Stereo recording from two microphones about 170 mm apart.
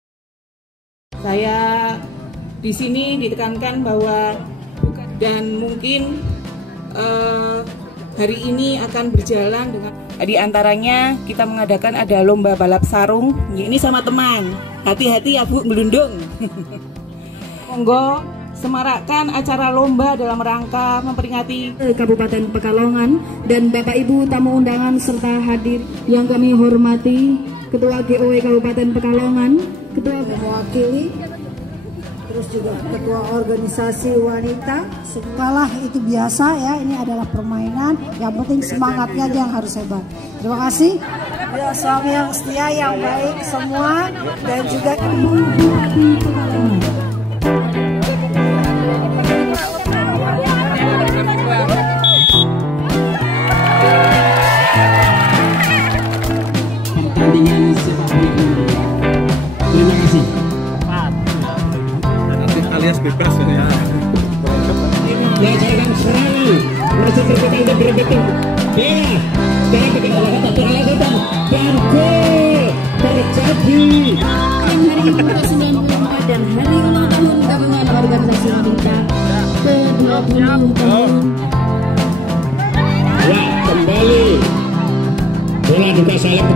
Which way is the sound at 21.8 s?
50° right (ahead or behind).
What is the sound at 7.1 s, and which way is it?
Music, 90° left.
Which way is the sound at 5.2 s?
90° left.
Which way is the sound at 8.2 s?
90° left.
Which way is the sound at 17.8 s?
35° left (ahead or behind).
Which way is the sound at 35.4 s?
20° right (ahead or behind).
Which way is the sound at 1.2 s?
30° left (ahead or behind).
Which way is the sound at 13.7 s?
90° left.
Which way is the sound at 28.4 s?
45° right (ahead or behind).